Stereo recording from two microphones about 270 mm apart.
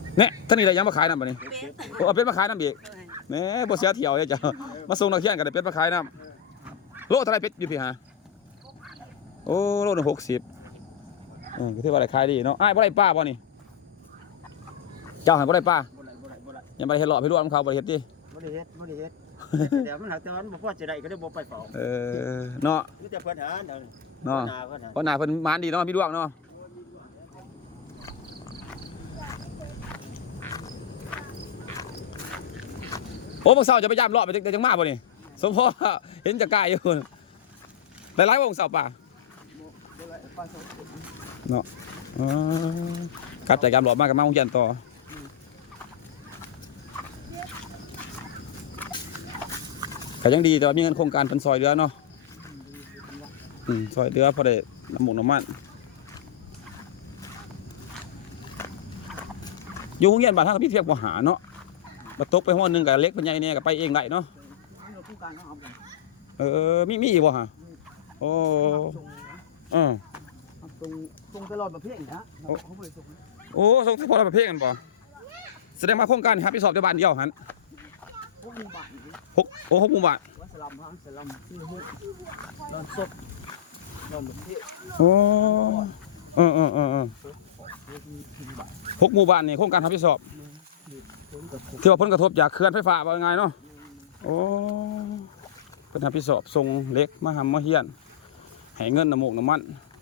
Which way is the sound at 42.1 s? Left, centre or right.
Left.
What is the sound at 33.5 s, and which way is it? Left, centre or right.
Speech, left.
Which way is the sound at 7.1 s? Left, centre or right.
Centre.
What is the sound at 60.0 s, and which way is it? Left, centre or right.
Speech, left.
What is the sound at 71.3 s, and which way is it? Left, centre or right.
Speech, centre.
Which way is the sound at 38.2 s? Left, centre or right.
Left.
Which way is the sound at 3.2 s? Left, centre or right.
Centre.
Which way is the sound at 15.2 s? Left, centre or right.
Centre.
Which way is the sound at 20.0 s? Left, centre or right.
Centre.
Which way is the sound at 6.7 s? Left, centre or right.
Centre.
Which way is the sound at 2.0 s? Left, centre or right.
Centre.